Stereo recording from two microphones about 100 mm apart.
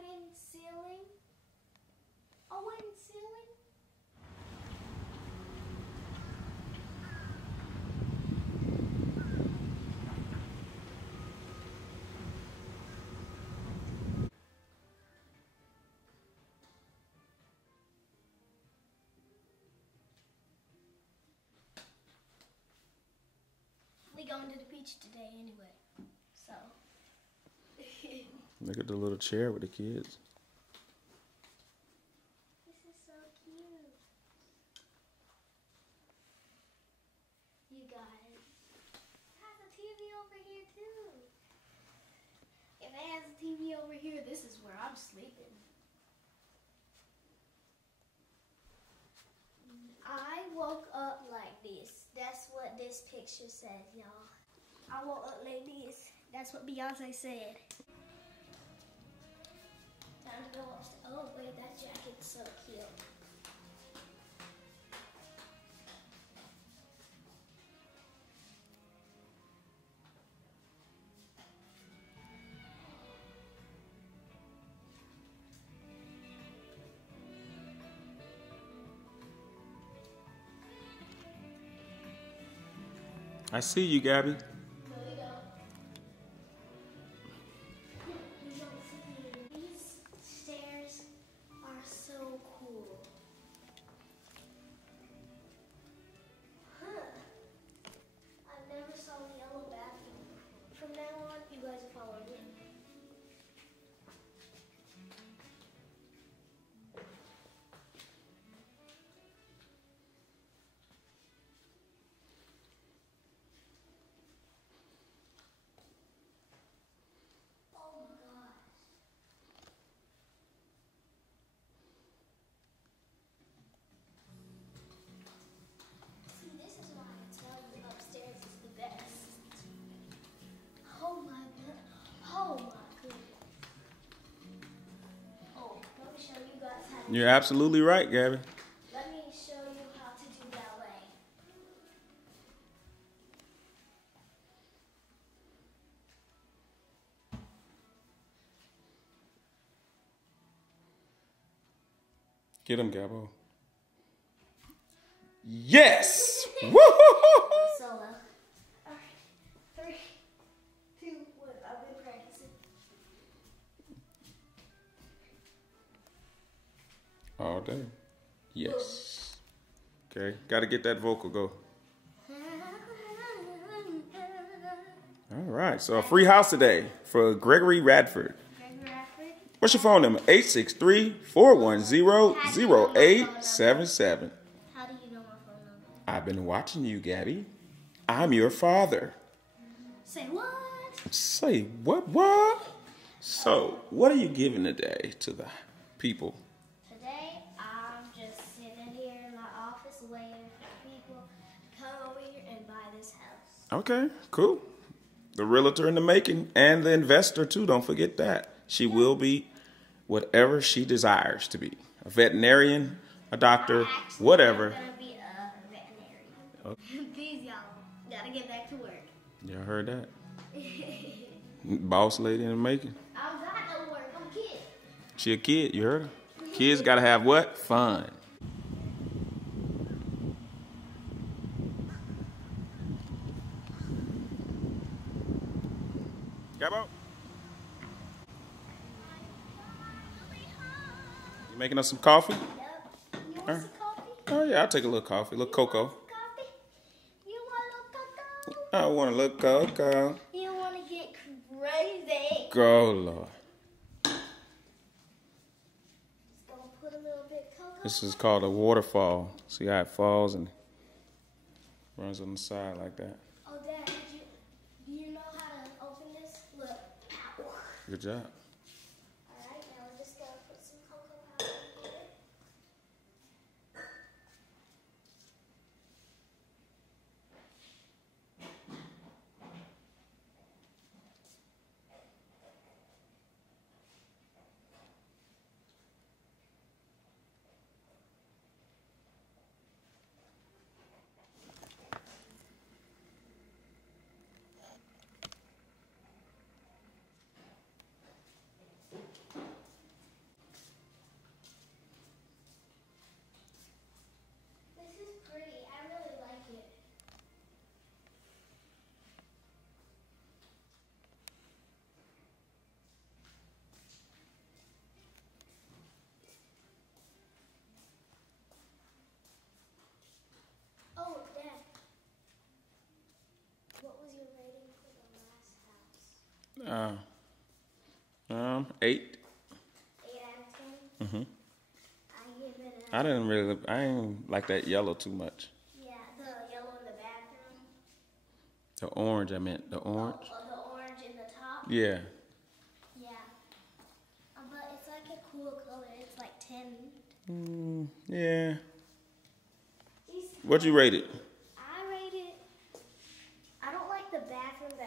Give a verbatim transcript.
wooden ceiling. A wooden ceiling? We going to the beach today anyway, so. Look at the little chair with the kids. This is so cute. You guys, it has a T V over here too. If it has a T V over here, this is where I'm sleeping. I woke up like this. That's what this picture says, y'all. I woke up like this. That's what Beyonce said. Time to go upstairs. Oh wait, that jacket's so cute. I see you, Gabby. No, you don't. You don't see me. These stairs are so cool. Huh. I never saw a yellow bathroom. From now on, you guys are following me. You're absolutely right, Gabby. Let me show you how to do ballet. Get him, Gabbo. Yes! Woo-hoo-hoo! Solo. All right. Three, two, one. I've been practicing. All day. Yes. Okay. Got to get that vocal go. All right. So a free house today for Gregory Radford. Gregory Radford. What's your phone number? eight six three, four one zero, zero eight seven seven. How do you know my phone number? I've been watching you, Gabby. I'm your father. Say what? Say what? What? So, what are you giving today to the people Today, I'm just sitting here in my office waiting for people to come over here and buy this house. Okay, cool. The realtor in the making and the investor too, don't forget that. She yeah. will be whatever she desires to be. A veterinarian, a doctor, actually, whatever. I'm gonna be a veterinarian. Okay. Peace, y'all. Gotta get back to work. Y'all heard that? Boss lady in the making. I don't got no work. I'm a kid. She a kid, you heard her? Kids gotta have what? Fun. Gabo? You making us some coffee? Yep. You want right. some coffee? Oh yeah, I'll take a little coffee, a little cocoa. Coffee? You want a little cocoa? I want a little cocoa. You want to get crazy? Go, Lord. This is called a waterfall. See how it falls and runs on the side like that. Oh, Dad, did you, do you know how to open this? Look. Ow. Good job. All right, now we're just going to put some cocoa powder in here. Uh, um, eight. Eight out of ten? Mm-hmm. I give it a... I didn't really, I didn't like that yellow too much. Yeah, the yellow in the bathroom. The orange, I meant, the orange. Oh, oh, the orange in the top? Yeah. Yeah. Uh, but it's like a cool color, it's like ten. Mm, yeah. What'd you rate it? I rate it, I don't like the bathroom that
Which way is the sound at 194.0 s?
25° right (ahead or behind).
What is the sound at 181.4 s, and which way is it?
Speech, centre (ahead or behind).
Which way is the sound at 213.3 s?
Centre (ahead or behind).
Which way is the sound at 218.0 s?
5° right (ahead or behind).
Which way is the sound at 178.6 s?
Centre (ahead or behind).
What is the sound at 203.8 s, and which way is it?
Speech, centre (ahead or behind).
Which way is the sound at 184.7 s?
Centre (ahead or behind).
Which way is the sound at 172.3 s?
5° right (ahead or behind).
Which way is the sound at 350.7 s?
Centre (ahead or behind).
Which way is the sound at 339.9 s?
10° left (ahead or behind).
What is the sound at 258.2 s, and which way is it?
Speech, 15° left (ahead or behind).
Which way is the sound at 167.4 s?
Centre (ahead or behind).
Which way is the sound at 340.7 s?
Centre (ahead or behind).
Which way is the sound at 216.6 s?
5° right (ahead or behind).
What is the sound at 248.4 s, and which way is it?
Speech, centre (ahead or behind).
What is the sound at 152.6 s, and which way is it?
Speech, centre (ahead or behind).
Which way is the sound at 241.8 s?
5° left (ahead or behind).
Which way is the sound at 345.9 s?
5° left (ahead or behind).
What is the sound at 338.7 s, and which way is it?
Speech, centre (ahead or behind).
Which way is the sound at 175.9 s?
20° left (ahead or behind).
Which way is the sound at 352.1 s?
10° right (ahead or behind).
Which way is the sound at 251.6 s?
Centre (ahead or behind).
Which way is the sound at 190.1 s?
5° right (ahead or behind).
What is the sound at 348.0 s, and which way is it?
Speech, centre (ahead or behind).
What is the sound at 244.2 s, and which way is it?
Speech, centre (ahead or behind).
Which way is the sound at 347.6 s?
20° left (ahead or behind).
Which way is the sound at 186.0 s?
Centre (ahead or behind).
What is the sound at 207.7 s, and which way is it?
Speech, centre (ahead or behind).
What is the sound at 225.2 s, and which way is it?
Speech, centre (ahead or behind).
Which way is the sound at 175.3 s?
5° left (ahead or behind).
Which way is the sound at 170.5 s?
5° left (ahead or behind).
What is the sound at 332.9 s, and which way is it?
Speech, centre (ahead or behind).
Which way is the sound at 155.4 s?
Centre (ahead or behind).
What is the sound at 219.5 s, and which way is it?
Speech, 10° left (ahead or behind).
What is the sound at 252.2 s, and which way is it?
A woman's voice, 5° right (ahead or behind).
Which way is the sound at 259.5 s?
25° left (ahead or behind).